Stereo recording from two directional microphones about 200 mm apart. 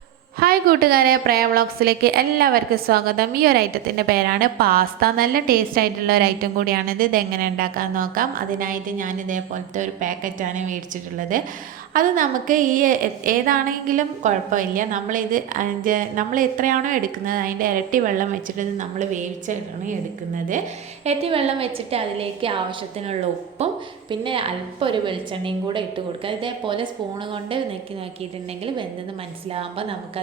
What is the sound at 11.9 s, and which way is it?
A woman's voice, 40° right (ahead or behind).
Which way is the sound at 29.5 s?
30° right (ahead or behind).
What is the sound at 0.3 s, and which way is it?
A woman's voice, 50° right (ahead or behind).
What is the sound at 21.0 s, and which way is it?
A woman's voice, 30° right (ahead or behind).